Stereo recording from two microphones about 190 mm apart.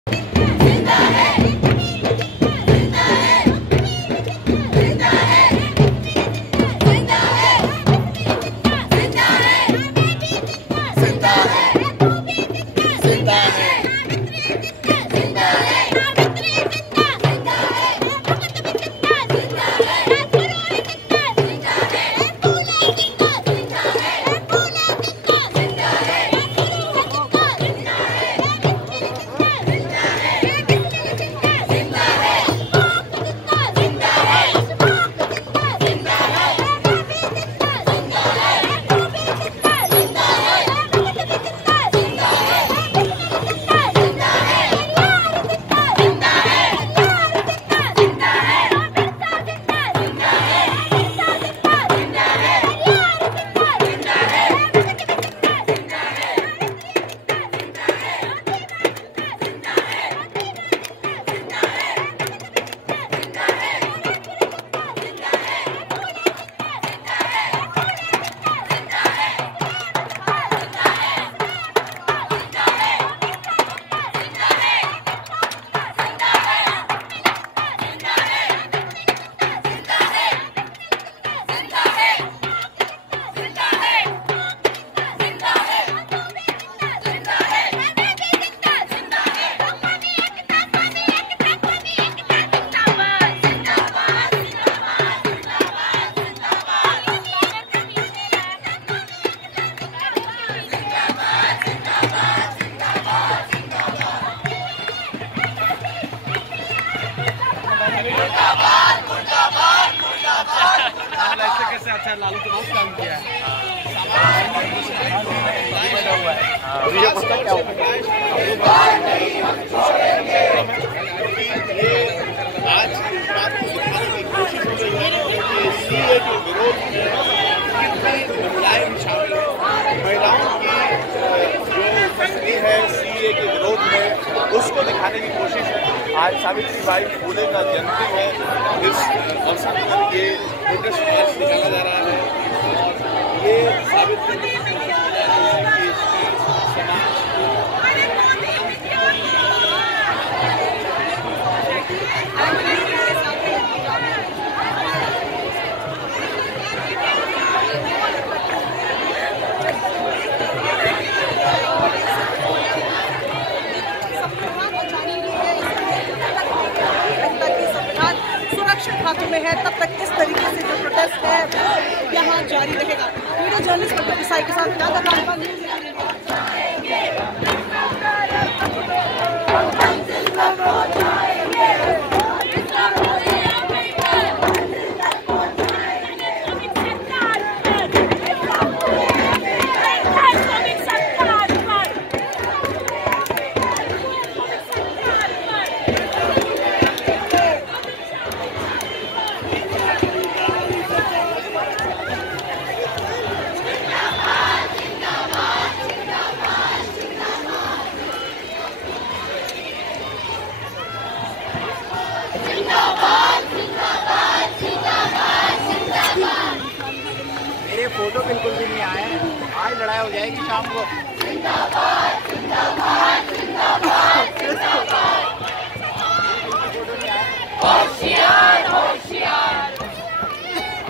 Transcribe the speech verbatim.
अच्छा लालू तो बहुत काम किया है। ये पता क्या आज बात दिखाने की कोशिश हो रही है कि सीए के विरोध में कितनी महिलाएं शामिल हैं। महिलाओं की जो उपस्थिति है सीए के विरोध में उसको दिखाने की कोशिश है। आज सावित्री बाई फुले का जन्मदिन है। इस अवसर पर ये प्रोटेस्ट मार्च निकाला जा रहा है और ये साबित करने की कोशिश की जा रही है कि इसकी समाज हाथों में है तब तक इस तरीके से जो प्रोटेस्ट है यहाँ जारी रहेगा। वीडियो जर्नलिस्ट डॉक्टर विसाई के साथ ज़्यादा फोटो बिल्कुल भी नहीं आए। आज लड़ाई हो जाएगी शाम को। जिंदाबाद, जिंदाबाद, जिंदाबाद, जिंदाबाद। फोटो नहीं आए। होशियार, होशियार।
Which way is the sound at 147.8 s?
65° left (ahead or behind).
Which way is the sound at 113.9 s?
55° left (ahead or behind).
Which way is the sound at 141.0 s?
50° left (ahead or behind).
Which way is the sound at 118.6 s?
50° left (ahead or behind).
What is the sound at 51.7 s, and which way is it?
Crowd, 20° left (ahead or behind).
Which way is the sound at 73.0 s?
30° left (ahead or behind).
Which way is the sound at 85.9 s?
55° right (ahead or behind).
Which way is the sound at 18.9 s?
5° left (ahead or behind).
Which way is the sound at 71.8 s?
20° left (ahead or behind).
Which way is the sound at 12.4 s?
40° left (ahead or behind).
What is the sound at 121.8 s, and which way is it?
Chatter, 50° left (ahead or behind).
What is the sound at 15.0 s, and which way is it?
Crowd, 45° left (ahead or behind).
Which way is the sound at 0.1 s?
45° left (ahead or behind).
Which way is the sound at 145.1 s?
60° left (ahead or behind).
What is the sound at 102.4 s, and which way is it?
Music, 50° left (ahead or behind).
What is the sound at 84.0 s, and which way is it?
Music, 35° right (ahead or behind).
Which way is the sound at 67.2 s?
35° left (ahead or behind).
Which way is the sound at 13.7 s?
60° left (ahead or behind).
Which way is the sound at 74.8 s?
25° left (ahead or behind).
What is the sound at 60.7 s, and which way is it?
Music, 45° left (ahead or behind).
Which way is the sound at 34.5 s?
20° left (ahead or behind).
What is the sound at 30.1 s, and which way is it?
Crowd, 55° left (ahead or behind).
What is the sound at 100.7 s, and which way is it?
Crowd, 55° left (ahead or behind).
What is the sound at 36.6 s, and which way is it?
Music, 15° left (ahead or behind).